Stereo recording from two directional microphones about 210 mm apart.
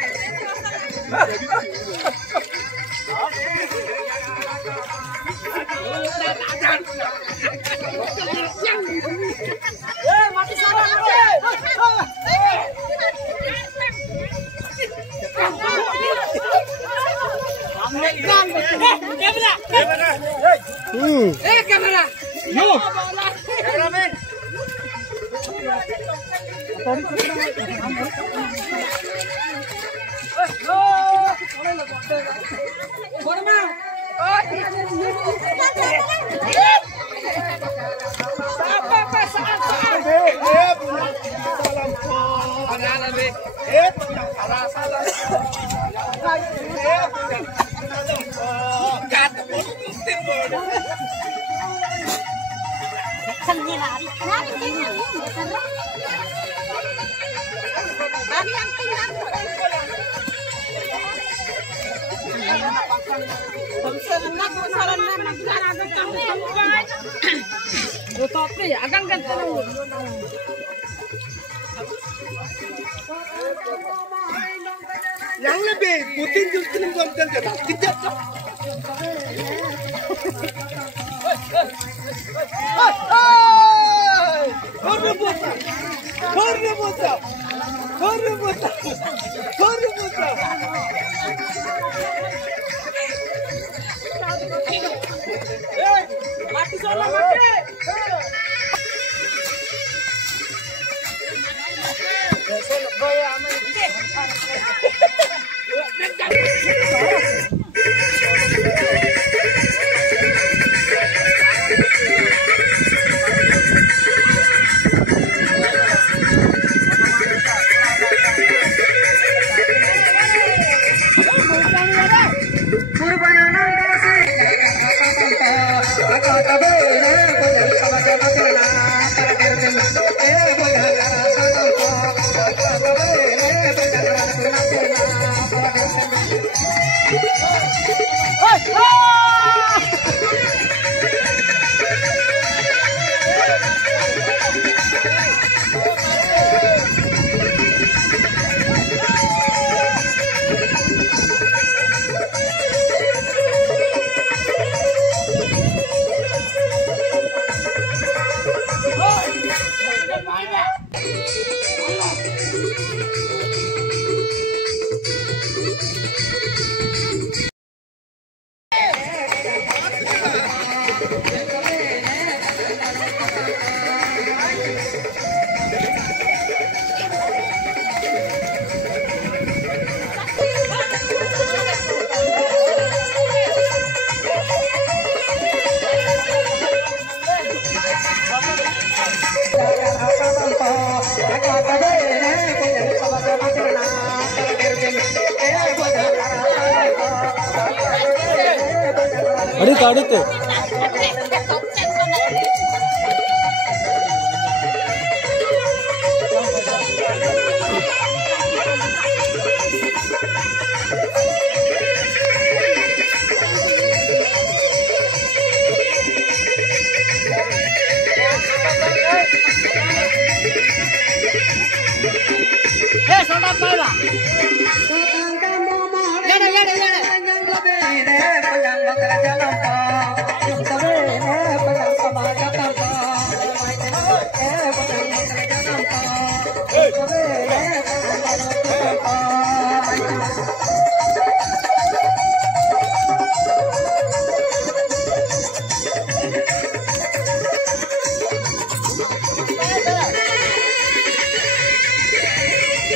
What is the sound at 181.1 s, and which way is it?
Music, 10° right (ahead or behind).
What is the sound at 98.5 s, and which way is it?
Music, 55° right (ahead or behind).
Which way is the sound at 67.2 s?
65° left (ahead or behind).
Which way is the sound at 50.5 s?
10° left (ahead or behind).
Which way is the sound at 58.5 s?
5° right (ahead or behind).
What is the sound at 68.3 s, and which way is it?
Speech, 30° left (ahead or behind).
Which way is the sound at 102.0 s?
55° right (ahead or behind).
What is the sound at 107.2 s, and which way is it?
Music, 50° right (ahead or behind).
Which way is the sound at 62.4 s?
45° right (ahead or behind).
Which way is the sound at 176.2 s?
50° right (ahead or behind).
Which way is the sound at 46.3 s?
Centre (ahead or behind).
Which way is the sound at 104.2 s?
55° right (ahead or behind).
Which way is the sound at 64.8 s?
25° right (ahead or behind).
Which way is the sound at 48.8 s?
45° left (ahead or behind).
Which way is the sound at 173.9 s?
50° right (ahead or behind).